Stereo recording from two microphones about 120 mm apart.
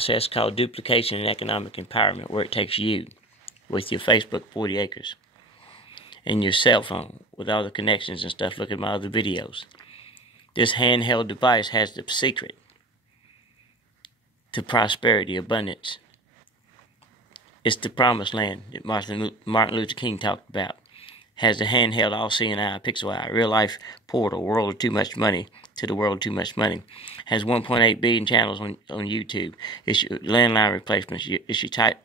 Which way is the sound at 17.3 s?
45° left (ahead or behind).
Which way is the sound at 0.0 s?
50° left (ahead or behind).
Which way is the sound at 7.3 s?
40° left (ahead or behind).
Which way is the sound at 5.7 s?
45° left (ahead or behind).